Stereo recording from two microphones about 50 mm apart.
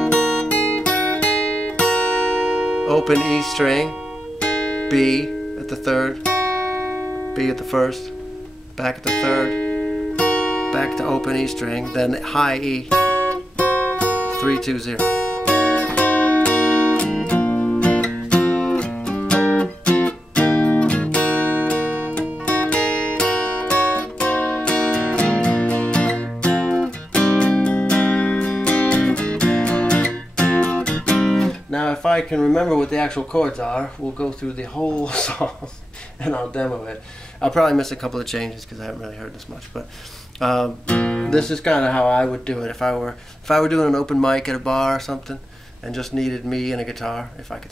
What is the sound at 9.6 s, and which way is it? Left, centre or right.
Music, left.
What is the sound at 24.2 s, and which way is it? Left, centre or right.
Music, left.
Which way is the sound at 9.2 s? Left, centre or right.
Centre.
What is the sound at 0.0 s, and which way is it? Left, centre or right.
Music, centre.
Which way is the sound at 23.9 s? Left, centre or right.
Left.